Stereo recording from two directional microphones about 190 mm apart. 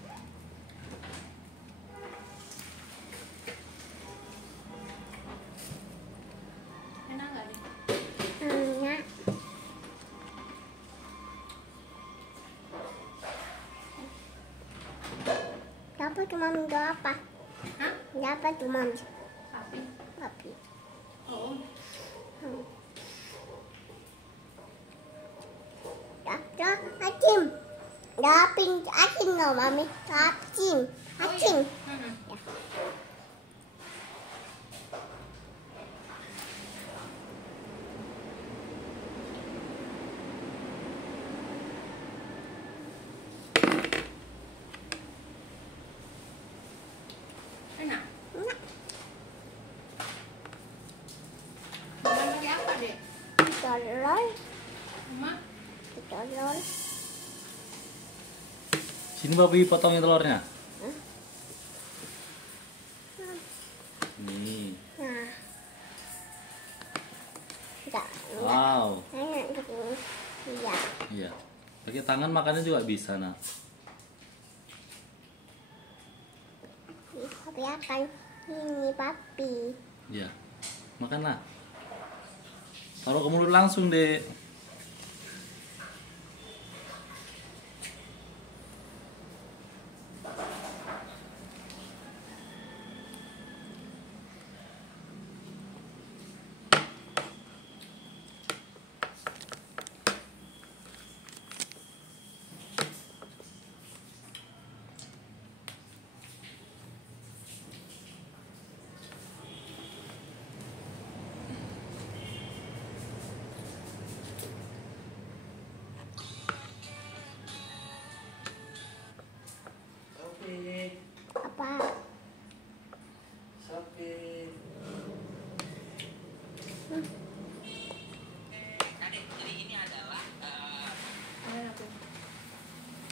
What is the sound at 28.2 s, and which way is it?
A child's voice, 15° left (ahead or behind).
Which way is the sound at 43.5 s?
5° right (ahead or behind).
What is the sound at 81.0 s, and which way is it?
Speech, 55° left (ahead or behind).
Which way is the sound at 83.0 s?
60° left (ahead or behind).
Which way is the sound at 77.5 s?
15° left (ahead or behind).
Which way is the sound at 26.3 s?
10° left (ahead or behind).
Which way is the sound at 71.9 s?
55° left (ahead or behind).